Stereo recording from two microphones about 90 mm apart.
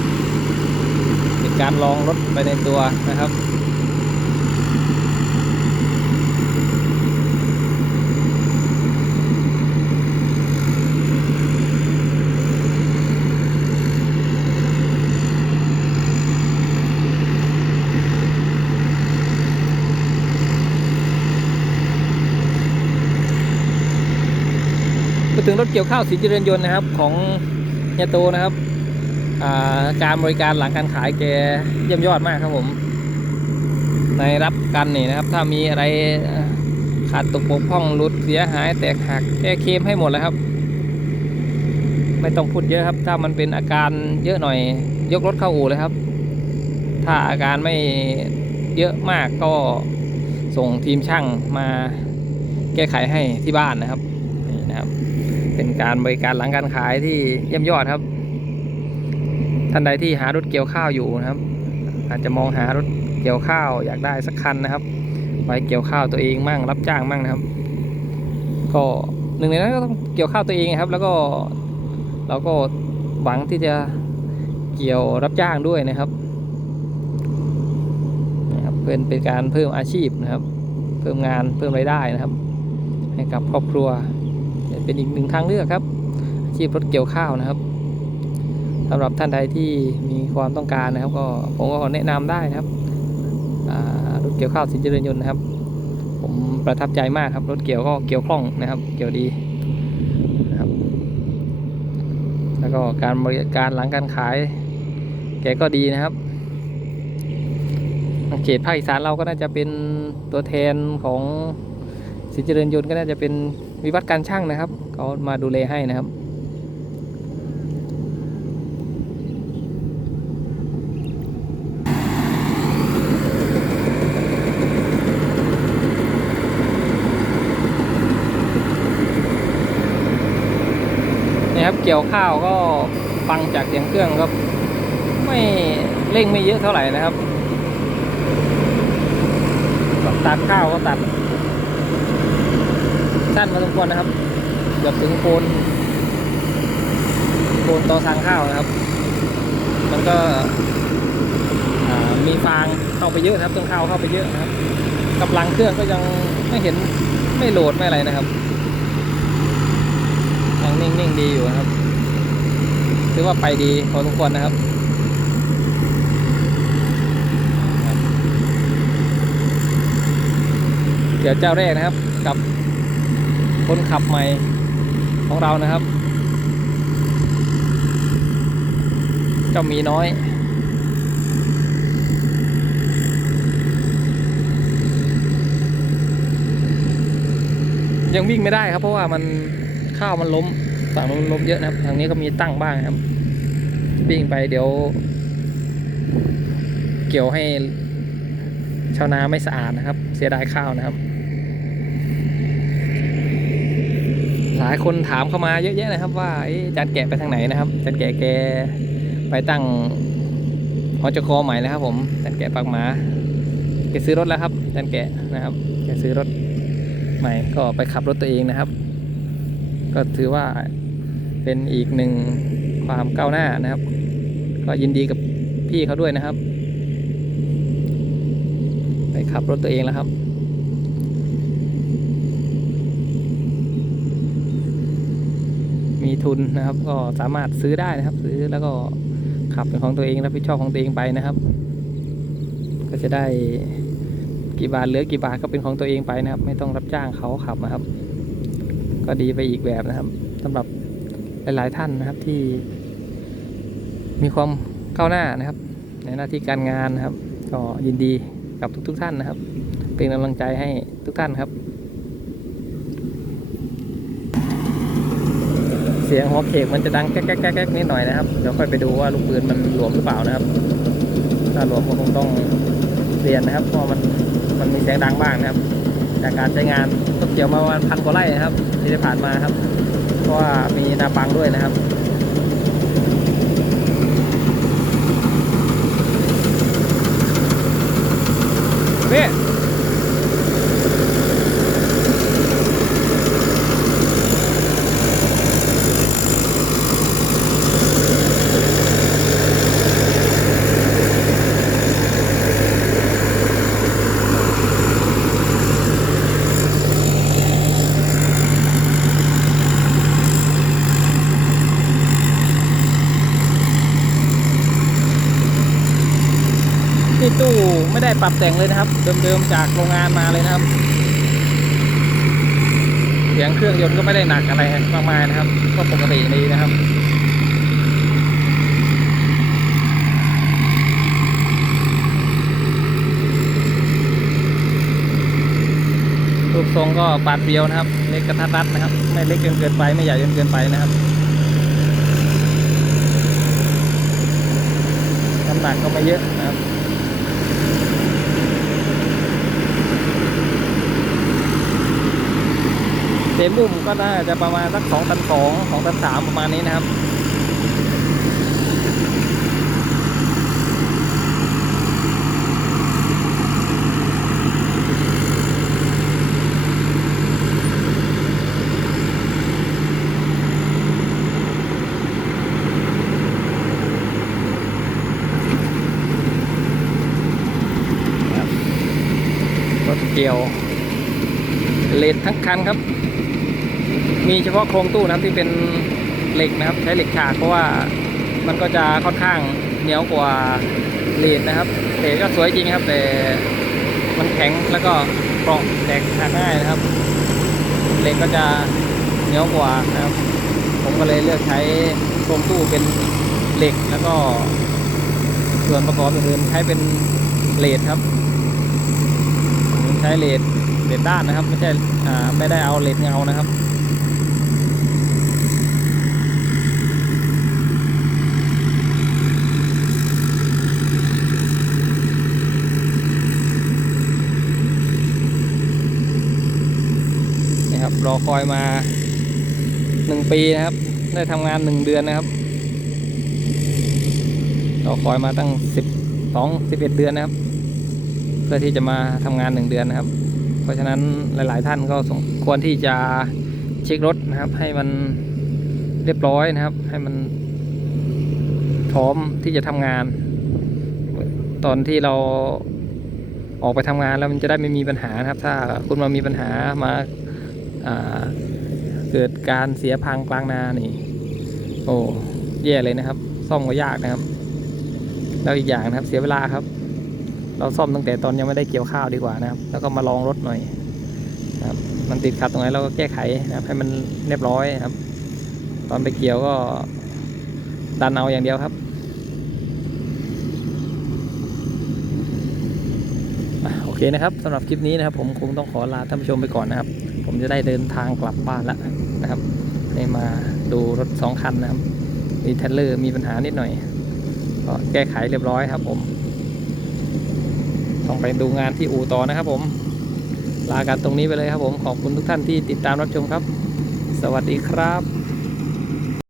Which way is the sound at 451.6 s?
15° left (ahead or behind).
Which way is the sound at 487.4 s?
5° left (ahead or behind).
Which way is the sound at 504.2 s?
Centre (ahead or behind).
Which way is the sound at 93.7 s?
5° left (ahead or behind).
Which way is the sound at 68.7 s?
5° left (ahead or behind).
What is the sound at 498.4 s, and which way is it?
Speech, centre (ahead or behind).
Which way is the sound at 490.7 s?
Centre (ahead or behind).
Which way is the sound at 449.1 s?
15° left (ahead or behind).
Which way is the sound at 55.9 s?
20° left (ahead or behind).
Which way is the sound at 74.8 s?
15° left (ahead or behind).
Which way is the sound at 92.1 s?
5° left (ahead or behind).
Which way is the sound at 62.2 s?
25° left (ahead or behind).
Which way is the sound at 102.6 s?
15° left (ahead or behind).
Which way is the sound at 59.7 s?
20° left (ahead or behind).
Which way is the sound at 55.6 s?
15° left (ahead or behind).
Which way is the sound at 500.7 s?
Centre (ahead or behind).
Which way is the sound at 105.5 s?
20° left (ahead or behind).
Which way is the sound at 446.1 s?
15° left (ahead or behind).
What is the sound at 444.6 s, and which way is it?
Speech, 45° left (ahead or behind).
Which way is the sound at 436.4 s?
10° right (ahead or behind).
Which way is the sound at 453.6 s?
10° left (ahead or behind).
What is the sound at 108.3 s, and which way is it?
Speech, 5° left (ahead or behind).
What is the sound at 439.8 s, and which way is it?
Vehicle, 15° left (ahead or behind).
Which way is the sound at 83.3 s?
5° left (ahead or behind).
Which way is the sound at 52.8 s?
5° left (ahead or behind).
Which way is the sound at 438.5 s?
15° left (ahead or behind).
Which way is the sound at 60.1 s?
Centre (ahead or behind).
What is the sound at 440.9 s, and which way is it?
Speech, 15° left (ahead or behind).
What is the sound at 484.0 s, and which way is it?
Speech, 35° right (ahead or behind).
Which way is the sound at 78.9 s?
Centre (ahead or behind).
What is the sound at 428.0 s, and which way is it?
Speech, 10° right (ahead or behind).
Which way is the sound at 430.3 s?
Centre (ahead or behind).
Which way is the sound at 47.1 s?
Centre (ahead or behind).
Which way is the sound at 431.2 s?
10° right (ahead or behind).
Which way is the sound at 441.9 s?
5° left (ahead or behind).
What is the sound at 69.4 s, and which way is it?
Speech, 5° left (ahead or behind).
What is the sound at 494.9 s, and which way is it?
Speech, 10° right (ahead or behind).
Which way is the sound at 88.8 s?
Centre (ahead or behind).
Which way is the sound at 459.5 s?
20° left (ahead or behind).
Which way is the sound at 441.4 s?
10° right (ahead or behind).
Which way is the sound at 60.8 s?
20° left (ahead or behind).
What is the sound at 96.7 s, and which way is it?
Speech, 5° right (ahead or behind).